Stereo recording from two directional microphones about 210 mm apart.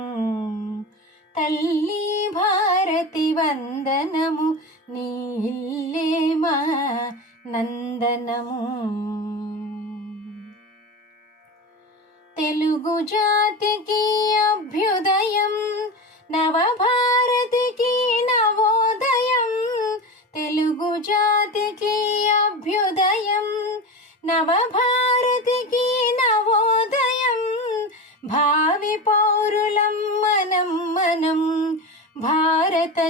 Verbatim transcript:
తల్లి భారతి వందనము నీలే మా నందనము. తెలుగు జాతికి అభ్యుదయం, నవభారతికి నవోదయం. తెలుగు జాతికి అభ్యుదయం, నవభారతికి నవోదయం. భావి పౌరులం మనం మనం భారత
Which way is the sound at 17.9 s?
35° left (ahead or behind).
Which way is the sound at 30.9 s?
35° left (ahead or behind).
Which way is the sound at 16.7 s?
20° left (ahead or behind).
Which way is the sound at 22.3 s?
35° left (ahead or behind).